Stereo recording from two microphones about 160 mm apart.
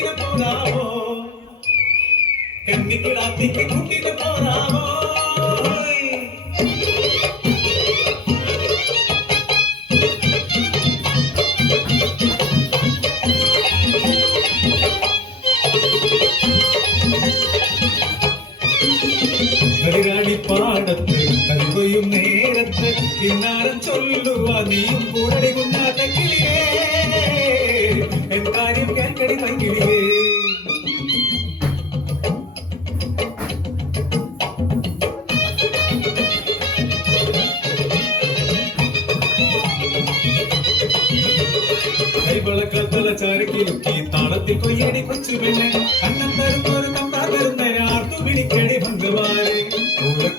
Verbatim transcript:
పోరావో కన్నికి రాత్రికి పుట్టిన పోరావో കളിരാടി പാടത്ത് കളികൊയ്യും നേരത്ത് കിന്നാരം ചൊല്ലുവാ നീയും കൂടടി കുഞ്ഞാട്ടക്കിളിയേ എൻ കാര്യം കേൾക്കടി മൈകിളിയേ കൈവളക്കത്തല ചാരക്കിലുക്കി താളത്തിൽ കൊയ്യടി കൊച്ചു പെണ്ണ് അന്നം തരുന്നൊരു കമ്പാ തരുന്ന ആർത്തു പിടിക്കടി ഭംഗവാരെ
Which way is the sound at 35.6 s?
25° left (ahead or behind).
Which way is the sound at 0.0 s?
30° left (ahead or behind).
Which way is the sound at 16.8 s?
25° left (ahead or behind).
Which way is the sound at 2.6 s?
30° left (ahead or behind).